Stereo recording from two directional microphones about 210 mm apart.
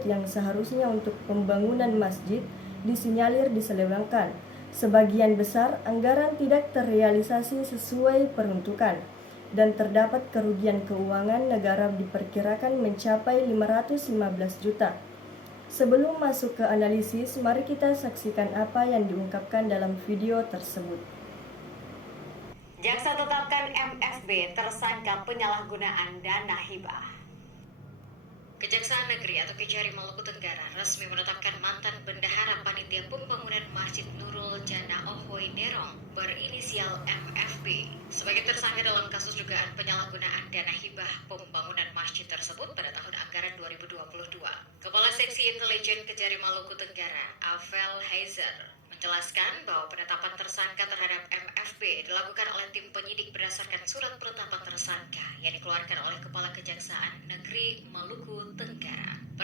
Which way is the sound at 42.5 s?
15° right (ahead or behind).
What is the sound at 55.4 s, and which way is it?
A woman's voice, 15° right (ahead or behind).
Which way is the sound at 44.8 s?
10° right (ahead or behind).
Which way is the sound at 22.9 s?
15° right (ahead or behind).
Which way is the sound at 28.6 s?
15° right (ahead or behind).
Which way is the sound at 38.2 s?
15° right (ahead or behind).